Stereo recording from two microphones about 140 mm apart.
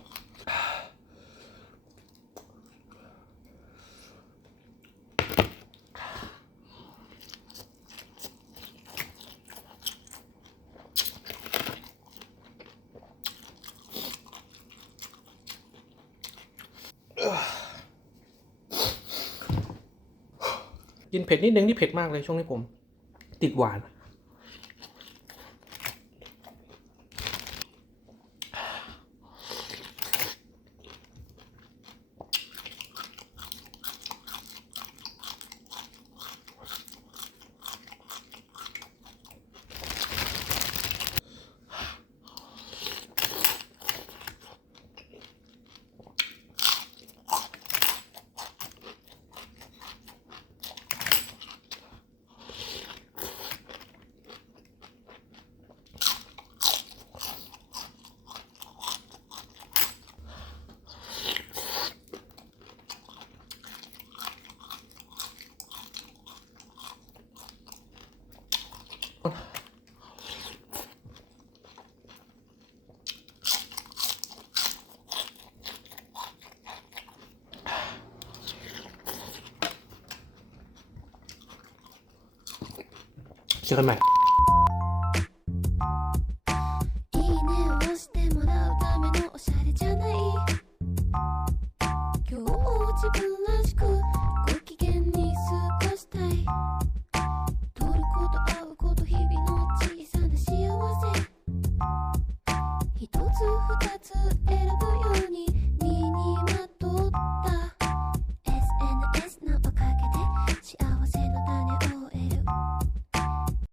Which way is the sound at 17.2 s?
20° right (ahead or behind).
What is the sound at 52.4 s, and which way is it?
Crunch, 40° left (ahead or behind).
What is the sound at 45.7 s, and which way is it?
Biting, 25° right (ahead or behind).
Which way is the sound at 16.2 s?
25° right (ahead or behind).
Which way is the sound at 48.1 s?
25° right (ahead or behind).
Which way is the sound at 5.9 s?
25° right (ahead or behind).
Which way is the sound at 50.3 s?
25° right (ahead or behind).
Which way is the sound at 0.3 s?
25° right (ahead or behind).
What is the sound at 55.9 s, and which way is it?
Biting, 25° right (ahead or behind).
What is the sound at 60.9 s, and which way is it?
Biting, 40° left (ahead or behind).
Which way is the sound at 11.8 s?
25° right (ahead or behind).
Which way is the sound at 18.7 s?
35° right (ahead or behind).